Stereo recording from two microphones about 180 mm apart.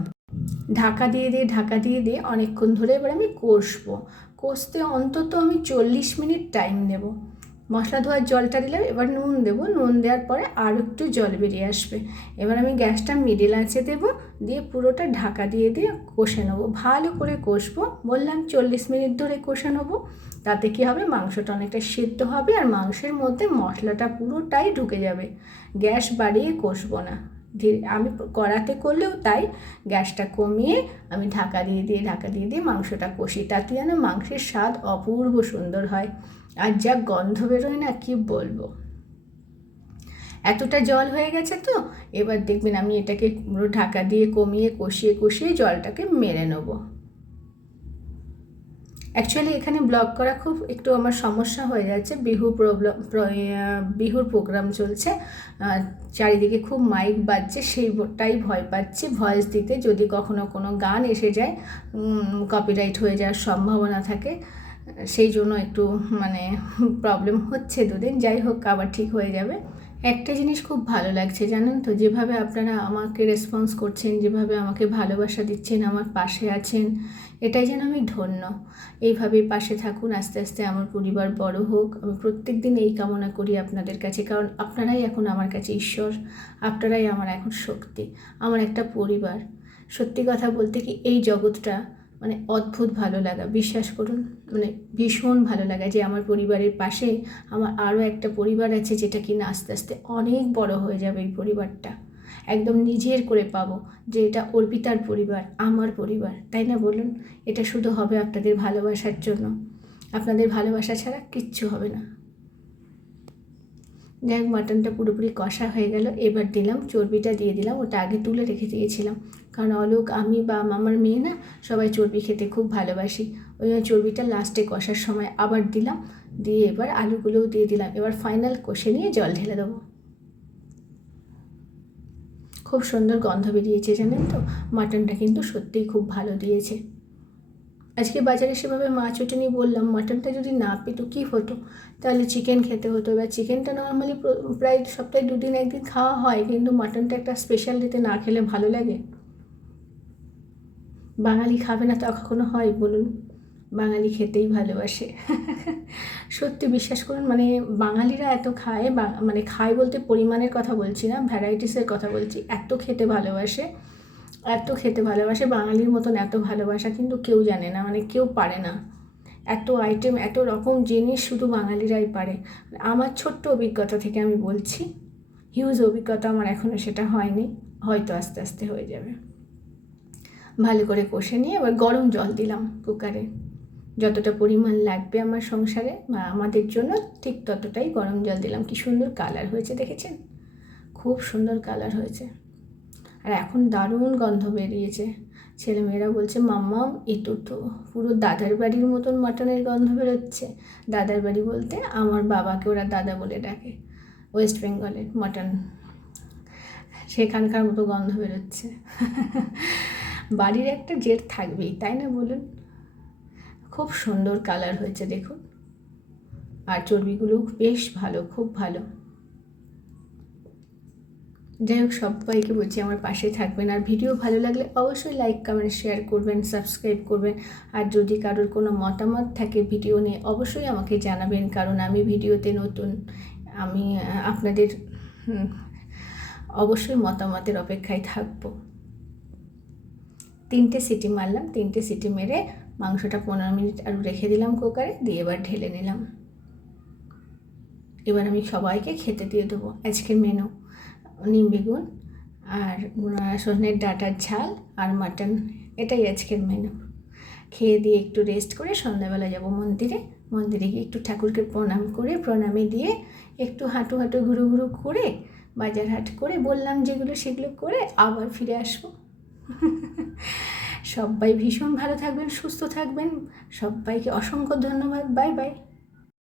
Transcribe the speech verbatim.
ঢাকা দিয়ে দিয়ে ঢাকা দিয়ে দিয়ে অনেকক্ষণ ধরে এবার আমি কষবো। কষতে অন্তত আমি চল্লিশ মিনিট টাইম নেব। মশলা ধোয়ার জলটা দিলাম, এবার নুন দেবো। নুন দেওয়ার পরে আর একটু জল বেরিয়ে আসবে। এবার আমি গ্যাসটা মিডিল আঁচে দেবো, দিয়ে পুরোটা ঢাকা দিয়ে দিয়ে কষে নেবো। ভালো করে কষবো, বললাম চল্লিশ মিনিট ধরে কষে নেবো। তাতে কী হবে, মাংসটা অনেকটা সিদ্ধ হবে আর মাংসের মধ্যে মশলাটা পুরোটাই ঢুকে যাবে। গ্যাস বাড়িয়ে কষবো না, ধীরে আমি কড়াতে করলেও তাই গ্যাসটা কমিয়ে আমি ঢাকা দিয়ে দিয়ে ঢাকা দিয়ে দিয়ে মাংসটা কষি। তাতে যেন মাংসের স্বাদ অপূর্ব সুন্দর হয়। আর যা গন্ধ বেরোয় না, কি বলবো। এতটা জল হয়ে গেছে তো এবার দেখবেন আমি এটাকে পুরো ঢাকা দিয়ে কমিয়ে কষিয়ে কষিয়ে জলটাকে মেরে নেব। অ্যাকচুয়ালি এখানে ব্লগ করা খুব একটু আমার সমস্যা হয়ে যাচ্ছে। বিহু প্রোগ্রাম বিহুর প্রোগ্রাম চলছে, চারিদিকে খুব মাইক বাজছে, সেইটাই ভয় পাচ্ছি ভয়েস দিতে। যদি কখনো কোনো গান এসে যায় কপিরাইট হয়ে যাওয়ার সম্ভাবনা থাকে, সেই জন্য একটু মানে প্রবলেম হচ্ছে দুদিন। যাই হোক, আবার ঠিক হয়ে যাবে। একটা জিনিস খুব ভালো লাগছে জানেন তো, যেভাবে আপনারা আমাকে রেসপন্স করছেন, যেভাবে আমাকে ভালোবাসা দিচ্ছেন, আমার পাশে আছেন, এটাই যেন আমি ধন্য। এইভাবেই পাশে থাকুন, আস্তে আস্তে আমার পরিবার বড় হোক। আমি প্রত্যেক দিন এই কামনা করি আপনাদের কাছে, কারণ আপনারাই এখন আমার কাছে ঈশ্বর, আপনারাই আমার এখন শক্তি, আমার একটা পরিবার। সত্যি কথা বলতে কি, এই জগৎটা মানে অদ্ভুত ভালো লাগা, বিশ্বাস করুন, মানে ভীষণ ভালো লাগা যে আমার পরিবারের পাশে আমার আরও একটা পরিবার আছে, যেটা কিনা আস্তে আস্তে অনেক বড় হয়ে যাবে। এই পরিবারটা একদম নিজের করে পাবো, যে এটা অর্পিতার পরিবার, আমার পরিবার, তাই না বলুন? এটা শুধু হবে আপনাদের ভালোবাসার জন্য। আপনাদের ভালোবাসা ছাড়া কিচ্ছু হবে না। যাই হোক, মাটনটা পুরোপুরি কষা হয়ে গেল। এবার দিলাম চর্বিটা দিয়ে দিলাম, ওটা আগে তুলে রেখে দিয়েছিলাম, কারণ অলোক, আমি বা আমার মেয়ে না সবাই চর্বি খেতে খুব ভালোবাসি। ওই জন্য চর্বিটা লাস্টে কষার সময় আবার দিলাম, দিয়ে এবার আলুগুলোও দিয়ে দিলাম। এবার ফাইনাল কষে নিয়ে জল ঢেলে দেবো। খুব সুন্দর গন্ধ বেরিয়েছে জানেন তো, মাটনটা কিন্তু সত্যিই খুব ভালো দিয়েছে। আজকে বাজারে সেভাবে মাছ ওঠেনি বললাম, মাটনটা যদি না পেতো কী হতো, তাহলে চিকেন খেতে হতো। এবার চিকেনটা নর্মালি প্রায় সপ্তাহে দুদিন একদিন খাওয়া হয়, কিন্তু মাটনটা একটা স্পেশাল ডেতে না খেলে ভালো লাগে? বাঙালি খাবে না তা কখনো হয় বলুন? বাঙালি খেতেই ভালোবাসে। সত্যি বিশ্বাস করুন, মানে বাঙালিরা এত খায়, মানে খায় বলতে পরিমাণের কথা বলছি না, ভ্যারাইটিসের কথা বলছি। এত খেতে ভালোবাসে, এত খেতে ভালোবাসে, বাঙালির মতন এত ভালোবাসা কিন্তু কেউ জানে না, মানে কেউ পারে না। এত আইটেম, এত রকম জিনিস শুধু বাঙালিরাই পারে। আমার ছোট্ট অভিজ্ঞতা থেকে আমি বলছি, হিউজ অভিজ্ঞতা আমার এখনও সেটা হয়নি, হয়তো আস্তে আস্তে হয়ে যাবে। ভালো করে কষে নিয়ে এবার গরম জল দিলাম কুকারে। যতটা পরিমাণ লাগবে আমার সংসারে বা আমাদের জন্য, ঠিক ততটাই গরম জল দিলাম। কি সুন্দর কালার হয়েছে দেখেছেন? খুব সুন্দর কালার হয়েছে, আর এখন দারুণ গন্ধ বেরিয়েছে। ছেলেমেয়েরা বলছে, মাম্মাম এ তো তো পুরো দাদার বাড়ির মতন মাটনের গন্ধ বেরোচ্ছে। দাদার বাড়ি বলতে আমার বাবাকে ওরা দাদা বলে ডাকে, ওয়েস্ট বেঙ্গলের মাটন, সেখানকার মতো গন্ধ বেরোচ্ছে। বাড়ির একটা জেট থাকবেই, তাই না বলুন? খুব সুন্দর কালার হয়েছে দেখুন, আর চর্বিগুলো বেশ ভালো, খুব ভালো। যাই হোক, সবাইকে বলছি আমার পাশে থাকবেন, আর ভিডিও ভালো লাগলে অবশ্যই লাইক কমেন্ট শেয়ার করবেন, সাবস্ক্রাইব করবেন। আর যদি কারোর কোনো মতামত থাকে ভিডিও নিয়ে, অবশ্যই আমাকে জানাবেন, কারণ আমি ভিডিওতে নতুন। আমি আপনাদের অবশ্যই মতামতের অপেক্ষায় থাকবো। তিনটে সিটি মারলাম, তিনটে সিটি মেরে মাংসটা পনেরো মিনিট আরও রেখে দিলাম কুকারে, দিয়ে এবার ঢেলে নিলাম। এবার আমি সবাইকে খেতে দিয়ে দেবো। আজকের মেনু নিম বেগুন আর সজনের ডাঁটার ঝাল আর মাটন, এটাই আজকের মেনু। খেয়ে দিয়ে একটু রেস্ট করে সন্ধ্যাবেলা যাব মন্দিরে। মন্দিরে গিয়ে একটু ঠাকুরকে প্রণাম করে, প্রণামে দিয়ে একটু হাঁটু হাঁটু ঘুরু ঘুরু করে, বাজার হাট করে, বললাম যেগুলো সেগুলো করে আবার ফিরে আসবো। সবাই ভীষণ ভালো থাকবেন, সুস্থ থাকবেন। সবাইকে অসংখ্য ধন্যবাদ। Bye bye.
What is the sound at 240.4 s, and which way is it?
A woman's voice, 15° left (ahead or behind).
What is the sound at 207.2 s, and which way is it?
A woman's voice, 15° left (ahead or behind).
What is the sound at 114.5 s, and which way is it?
A woman's voice, 15° left (ahead or behind).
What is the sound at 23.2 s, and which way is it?
A woman's voice, 20° left (ahead or behind).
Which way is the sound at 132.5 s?
15° left (ahead or behind).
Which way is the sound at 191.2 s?
15° left (ahead or behind).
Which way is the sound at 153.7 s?
10° left (ahead or behind).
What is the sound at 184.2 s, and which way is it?
Speech, 15° left (ahead or behind).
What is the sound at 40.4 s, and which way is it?
A woman's voice, 15° left (ahead or behind).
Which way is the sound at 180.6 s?
15° left (ahead or behind).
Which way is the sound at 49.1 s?
15° left (ahead or behind).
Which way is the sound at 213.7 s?
15° left (ahead or behind).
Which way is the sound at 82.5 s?
15° left (ahead or behind).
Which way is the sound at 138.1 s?
15° left (ahead or behind).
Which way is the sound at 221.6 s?
15° left (ahead or behind).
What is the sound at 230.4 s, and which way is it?
A woman's voice, 15° left (ahead or behind).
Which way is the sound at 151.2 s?
15° left (ahead or behind).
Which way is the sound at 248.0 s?
15° left (ahead or behind).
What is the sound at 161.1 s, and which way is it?
A woman's voice, 15° left (ahead or behind).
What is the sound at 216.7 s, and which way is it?
A woman's voice, 15° left (ahead or behind).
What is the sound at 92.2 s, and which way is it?
A woman's voice, 15° left (ahead or behind).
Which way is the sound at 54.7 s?
15° left (ahead or behind).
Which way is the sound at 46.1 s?
15° left (ahead or behind).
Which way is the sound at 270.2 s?
10° left (ahead or behind).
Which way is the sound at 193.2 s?
15° left (ahead or behind).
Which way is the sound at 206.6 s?
15° left (ahead or behind).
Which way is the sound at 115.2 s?
15° left (ahead or behind).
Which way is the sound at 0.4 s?
15° left (ahead or behind).